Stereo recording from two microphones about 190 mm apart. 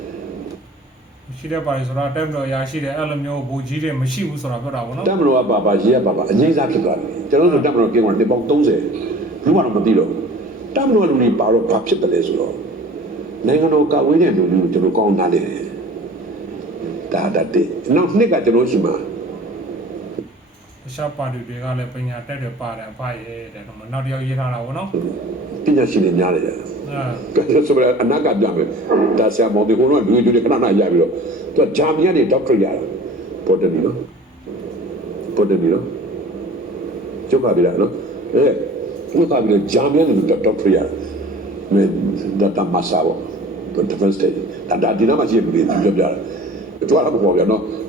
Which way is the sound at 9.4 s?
45° right (ahead or behind).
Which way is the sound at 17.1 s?
45° right (ahead or behind).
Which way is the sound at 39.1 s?
45° right (ahead or behind).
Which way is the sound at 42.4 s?
45° right (ahead or behind).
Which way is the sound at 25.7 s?
50° right (ahead or behind).